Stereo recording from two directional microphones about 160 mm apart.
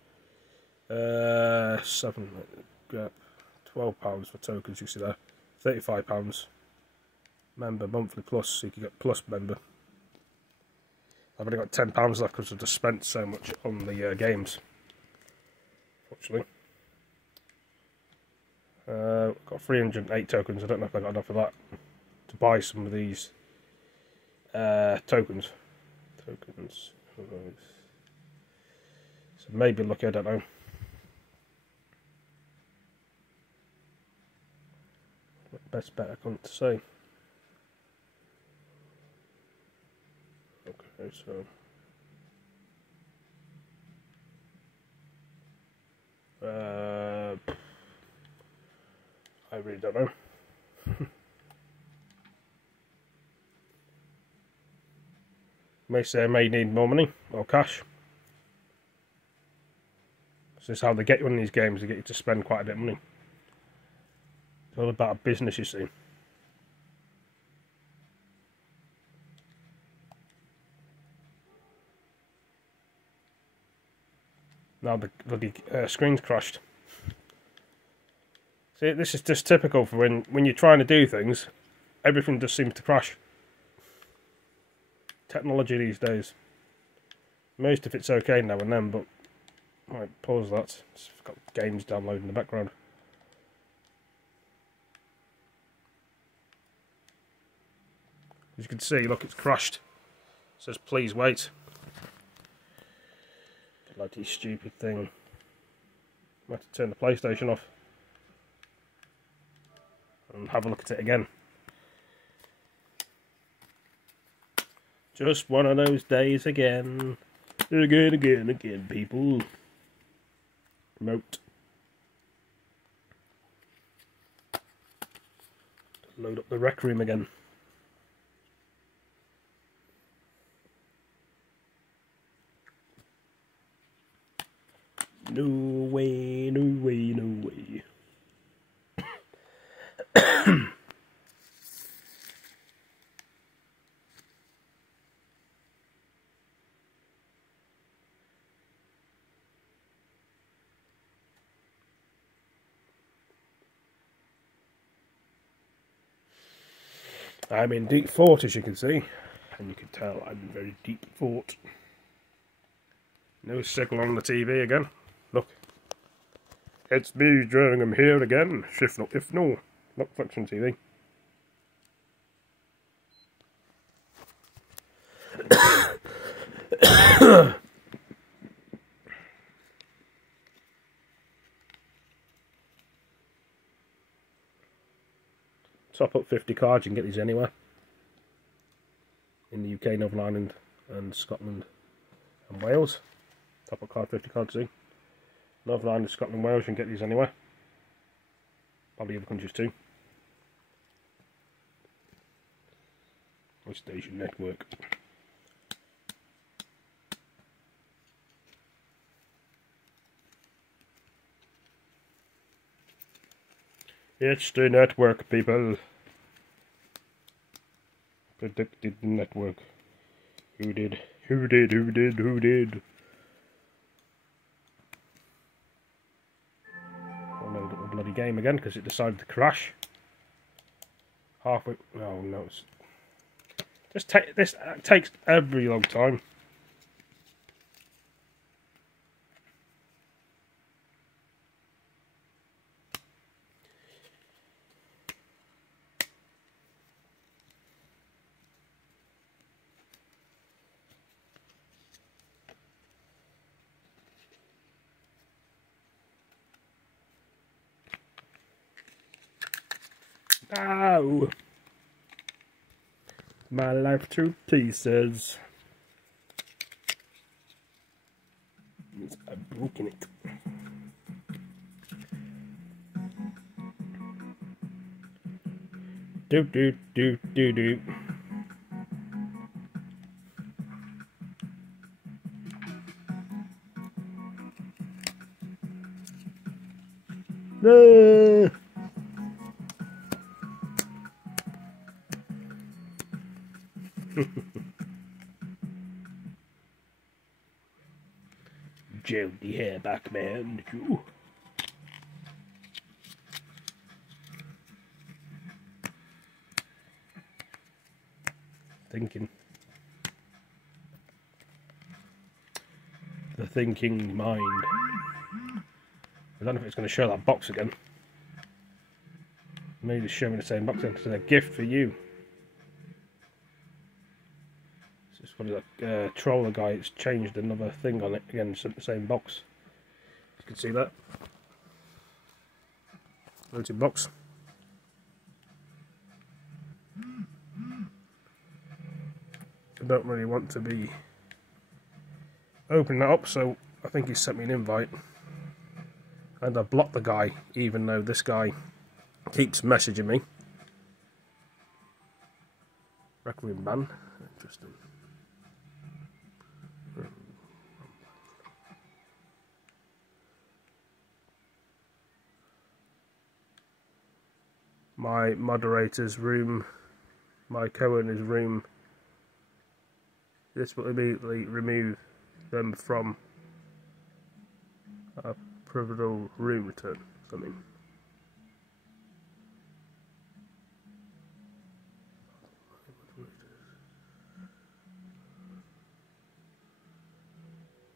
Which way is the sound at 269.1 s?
15° left (ahead or behind).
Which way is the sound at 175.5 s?
30° right (ahead or behind).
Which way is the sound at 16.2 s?
5° right (ahead or behind).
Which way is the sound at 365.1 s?
20° right (ahead or behind).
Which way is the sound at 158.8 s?
20° right (ahead or behind).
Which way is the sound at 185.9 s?
10° right (ahead or behind).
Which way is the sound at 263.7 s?
25° right (ahead or behind).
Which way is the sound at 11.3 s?
25° right (ahead or behind).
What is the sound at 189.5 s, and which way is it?
Speech, 20° right (ahead or behind).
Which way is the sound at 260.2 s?
15° right (ahead or behind).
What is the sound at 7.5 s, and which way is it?
Speech, 20° right (ahead or behind).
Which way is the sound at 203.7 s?
Centre (ahead or behind).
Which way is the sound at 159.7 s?
20° right (ahead or behind).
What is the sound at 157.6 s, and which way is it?
Speech, 20° right (ahead or behind).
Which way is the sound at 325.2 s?
5° right (ahead or behind).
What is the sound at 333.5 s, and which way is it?
Speech, 10° right (ahead or behind).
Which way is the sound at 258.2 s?
10° left (ahead or behind).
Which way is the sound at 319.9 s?
5° right (ahead or behind).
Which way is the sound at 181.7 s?
65° left (ahead or behind).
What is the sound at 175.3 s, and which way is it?
Throat clearing, 20° right (ahead or behind).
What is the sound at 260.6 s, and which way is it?
Cap gun, centre (ahead or behind).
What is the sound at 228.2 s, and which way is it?
Speech, 10° right (ahead or behind).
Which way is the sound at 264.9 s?
10° left (ahead or behind).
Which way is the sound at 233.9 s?
5° right (ahead or behind).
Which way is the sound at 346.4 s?
15° right (ahead or behind).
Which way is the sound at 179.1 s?
5° right (ahead or behind).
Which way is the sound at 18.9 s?
5° right (ahead or behind).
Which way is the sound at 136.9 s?
Centre (ahead or behind).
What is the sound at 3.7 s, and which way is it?
Speech, 25° right (ahead or behind).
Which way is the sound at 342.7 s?
15° right (ahead or behind).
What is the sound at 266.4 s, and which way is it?
Scissors, 50° left (ahead or behind).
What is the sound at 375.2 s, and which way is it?
Speech, 20° right (ahead or behind).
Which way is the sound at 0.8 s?
20° right (ahead or behind).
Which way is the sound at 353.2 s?
25° right (ahead or behind).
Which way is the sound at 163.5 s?
10° right (ahead or behind).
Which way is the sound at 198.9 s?
10° right (ahead or behind).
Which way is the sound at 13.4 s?
Centre (ahead or behind).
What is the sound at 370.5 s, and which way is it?
Speech, 20° right (ahead or behind).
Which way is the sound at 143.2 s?
55° left (ahead or behind).